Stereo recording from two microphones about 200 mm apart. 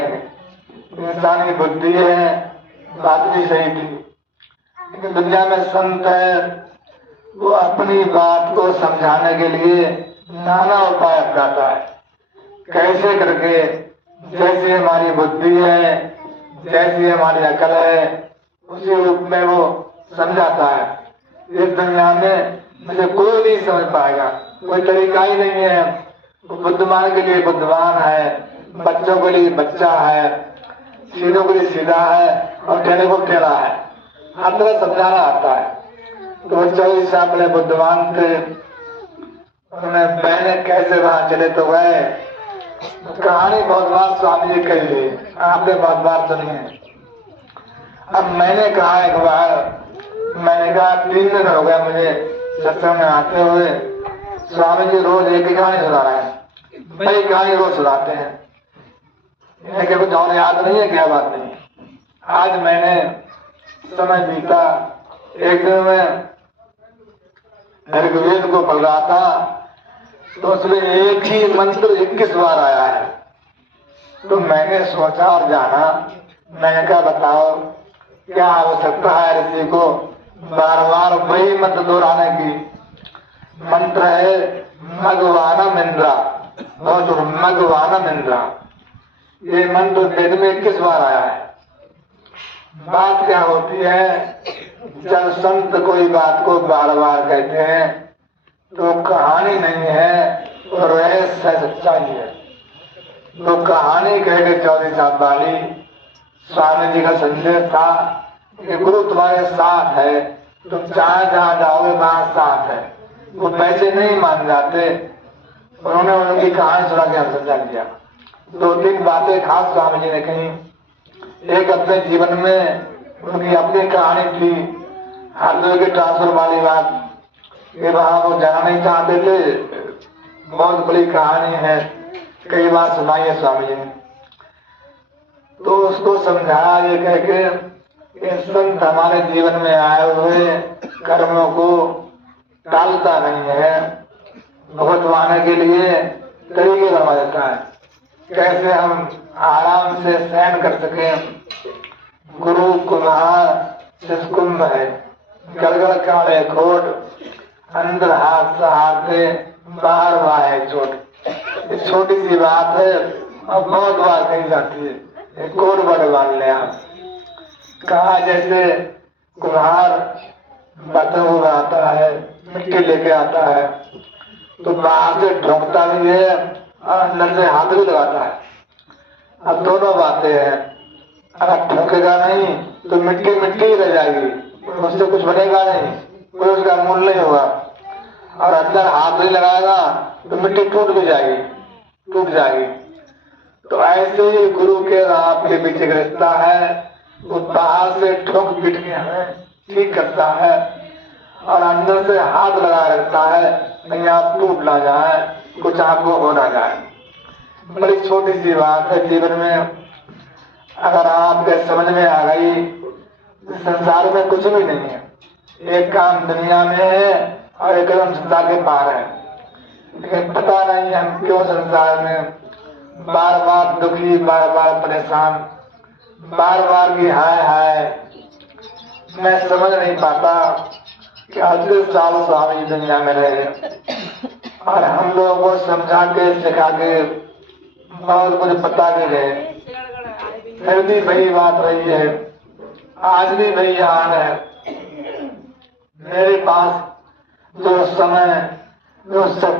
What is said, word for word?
इंसानी बुद्धि है, बात भी सही थी, लेकिन दुनिया में संत है, वो अपनी बात को समझाने के लिए नाना उपाय अपनाता है। कैसे करके, जैसी हमारी बुद्धि है, जैसी हमारी अकल है, उसी रूप में वो समझाता है। इस दुनिया में मुझे कोई नहीं समझ पाएगा, कोई तरीका ही नहीं है। बुद्धिमान के लिए बुद्धिमान है, बच्चों के लिए बच्चा है, सीधों के लिए सीधा है और टेढ़े को टेढ़ा है, हर तरह समझाना आता है। तो वो चौबीस साल पहले बुद्धिमान थे, उन्होंने बहने कैसे वहां चले तो गए। कहानी बहुत बार स्वामी जी कही है, आपने बहुत बार सुनी है। अब मैंने कहा एक बार, मैंने कहा तीन दिन हो गया मुझे सत्संग में आते हुए, स्वामी जी रोज एक ही कहानी सुना रहे हैं, नई कहानी रोज सुनाते हैं। इन्हें कुछ और याद नहीं है, क्या बात नहीं। आज मैंने समय बीता, एक दिन में ऋग्वेद को पढ़ रहा था, तो उसमें एक ही मंत्र इक्कीस बार आया है। तो मैंने सोचा और जाना, मैंने कहा बताओ क्या आवश्यकता है ऋषि को बार बार वही मंत्र दोहराने की। मंत्र है मगवानम इंद्रा, बहुत मगवानम इंद्रा, ये मंत्र वेद में इक्कीस बार आया है। बात क्या होती है, जब संत कोई बात को बार बार कहते हैं तो कहानी नहीं है, तो रहस्य सच्चाई है। तो कहानी कह के चौदह साल वाली स्वामी जी का संदेश था कि गुरु तुम्हारे साथ है, तुम जहाँ जहाँ जाओगे वहाँ साथ है। वो पैसे नहीं मान जाते, उन्होंने उनकी कहानी सुना के हम समझा दिया। दो तीन बातें खास स्वामी जी ने कही। एक अपने जीवन में उनकी अपनी कहानी थी, हरदोई के ट्रांसफर वाली बात, कि वहाँ वो जाना नहीं चाहते थे। बहुत बड़ी कहानी है, कई बार सुनाई है स्वामी जी ने। तो उसको समझाया ये कह के, संत हमारे जीवन में आए हुए कर्मों को टालता नहीं है, भुगतवाने के लिए तरीके बना देता है, कैसे हम आराम से सहन कर सकें। गुरु कुम्हार शिष्कुंभ है, गड़गड़ काले खोट, अंदर हाथ सहारते बाहर वाहे चोट। इस छोटी सी बात है और बहुत बार कही जाती है, एक कोट बड़े बांध लिया। कहा जैसे कुम्हार बर्तन को बनाता है, मिट्टी लेके आता है, तो बाहर से ढोंकता भी है और अंदर से हाथ भी लगाता है। अब दोनों बातें हैं, अगर ठोकेगा नहीं तो मिट्टी मिट्टी रह जाएगी, उससे कुछ बनेगा नहीं, कोई उसका मूल्य नहीं होगा। और अंदर हाथ नहीं लगाएगा तो मिट्टी टूट भी जाएगी, टूट जाएगी। तो ऐसे ही गुरु के आपके बीच एक रिश्ता है, वो बाहर से ठोक पीट के हमें ठीक करता है और अंदर से हाथ लगा रखता है, कहीं आप टूट ना जाए, कुछ आपको हो ना जाए। बड़ी छोटी सी बात है जीवन में, अगर आपके समझ में आ गई, संसार में कुछ भी नहीं है। एक काम दुनिया में है और एक कदम संसार के पार है, लेकिन पता नहीं हम क्यों संसार में बार बार दुखी, बार बार परेशान, बार बार की हाय हाय। मैं समझ नहीं पाता कि अस्सी साल स्वामी दुनिया में रहे और हम लोगों को समझा के सिखा के बहुत कुछ पता भी रहे, फिर भी वही बात रही है, आज भी वही हाल है। मेरे पास जो समय जो सब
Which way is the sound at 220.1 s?
15° right (ahead or behind).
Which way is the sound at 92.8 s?
15° right (ahead or behind).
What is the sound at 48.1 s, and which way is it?
A man's voice, 15° right (ahead or behind).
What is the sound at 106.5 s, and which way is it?
A man's voice, 15° right (ahead or behind).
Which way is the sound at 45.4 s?
15° right (ahead or behind).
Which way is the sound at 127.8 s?
15° right (ahead or behind).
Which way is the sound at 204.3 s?
15° right (ahead or behind).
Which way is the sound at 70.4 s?
15° right (ahead or behind).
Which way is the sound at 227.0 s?
15° right (ahead or behind).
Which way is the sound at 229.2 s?
15° right (ahead or behind).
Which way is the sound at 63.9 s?
15° right (ahead or behind).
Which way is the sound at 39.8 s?
15° right (ahead or behind).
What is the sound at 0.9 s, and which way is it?
A man's voice, 15° right (ahead or behind).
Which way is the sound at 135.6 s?
15° right (ahead or behind).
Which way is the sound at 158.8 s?
20° right (ahead or behind).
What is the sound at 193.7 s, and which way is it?
A man's voice, 20° right (ahead or behind).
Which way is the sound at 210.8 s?
15° right (ahead or behind).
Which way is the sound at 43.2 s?
15° right (ahead or behind).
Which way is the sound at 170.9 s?
15° right (ahead or behind).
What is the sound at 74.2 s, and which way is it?
A man's voice, 15° right (ahead or behind).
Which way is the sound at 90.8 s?
15° right (ahead or behind).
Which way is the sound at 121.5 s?
15° right (ahead or behind).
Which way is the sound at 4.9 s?
15° right (ahead or behind).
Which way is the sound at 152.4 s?
15° right (ahead or behind).